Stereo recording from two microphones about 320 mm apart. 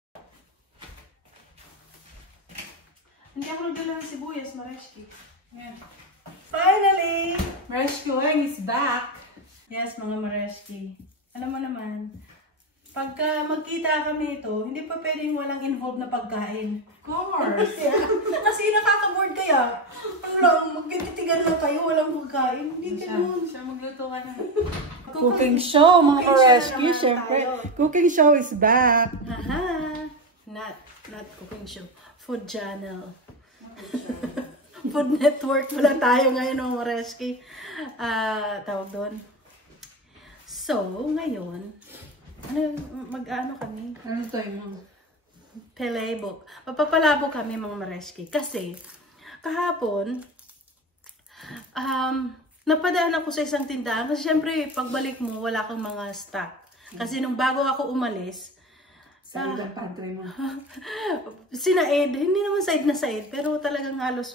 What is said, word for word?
Hindi ako nagdala ng sibuyas, Mareshki. Yeah. Finally! Mareshki Weng is back. Yes, mga Mareshki. Alam mo naman, pagka magkita kami ito, hindi pa pwedeng walang involved na pagkain. Of course! Yeah. Kasi nakaka-board kaya. Ang magtitigan lang kayo, walang pagkain. Hindi ganun. Siya magluto ka na. Cooking show, mga Mareshki. Siyempre, cooking show is back. Aha! Not, not cooking show. Food channel. Food network pala tayo ngayon, mga Mareshki. Uh, tawag doon. So, ngayon, ano, mag-ano kami? Ano tayo mo? Pelebok. Mapapalabo kami, mga Mareshki. Kasi, kahapon, um, napadaan ako sa isang tindahan. Kasi syempre, pagbalik mo, wala kang mga stock. Kasi nung bago ako umalis, sa uh, pantry mo. Sinaid, hindi naman side na side, pero talagang halos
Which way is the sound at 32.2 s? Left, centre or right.
Centre.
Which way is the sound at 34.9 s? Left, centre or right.
Centre.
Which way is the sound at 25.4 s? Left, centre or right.
Centre.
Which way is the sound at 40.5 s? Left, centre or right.
Centre.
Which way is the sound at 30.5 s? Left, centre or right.
Centre.